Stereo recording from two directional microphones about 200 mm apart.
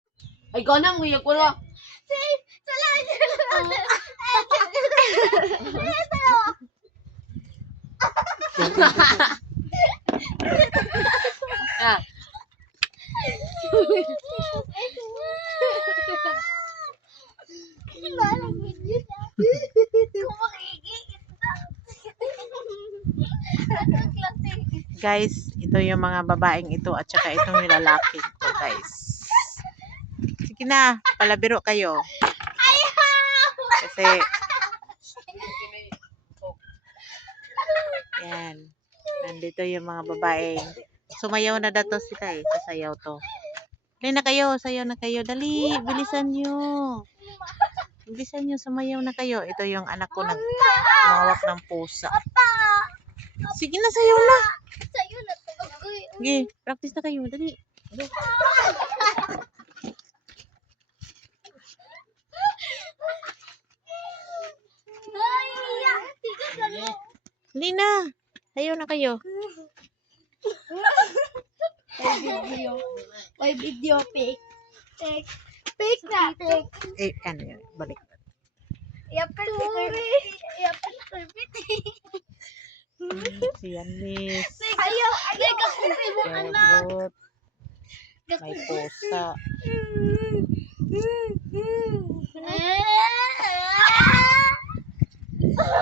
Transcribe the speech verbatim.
Ay, gana mo iyak ko lang. Ah. Guys, ito yung mga babaeng ito at saka itong lalaki ko, guys. Sige na, palabiro kayo. Kasi yan, nandito yung mga babaeng sumayaw na dato sila eh, sasayaw to. Dali na kayo, sayaw na kayo, dali, bilisan nyo. Bilisan nyo, sumayaw na kayo. Ito yung anak ko nagmawak ng pusa. Sige na, sayaw na. Sige, practice na kayo, dali. Dali na, sayaw na kayo. May video. May video pic. Pic. Pic na. Pic. Eh, ano yun? Balik. Yapal perfect. Yapal perfect. Si Yanis. Ayaw. Ayaw ka kumpay mo, anak. May pusa.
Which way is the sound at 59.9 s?
55° right (ahead or behind).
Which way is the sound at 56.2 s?
10° right (ahead or behind).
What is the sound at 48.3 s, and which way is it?
Speech, 5° right (ahead or behind).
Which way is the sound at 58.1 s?
15° left (ahead or behind).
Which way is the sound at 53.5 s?
10° right (ahead or behind).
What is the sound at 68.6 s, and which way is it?
Speech, 5° left (ahead or behind).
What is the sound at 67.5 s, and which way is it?
Speech, centre (ahead or behind).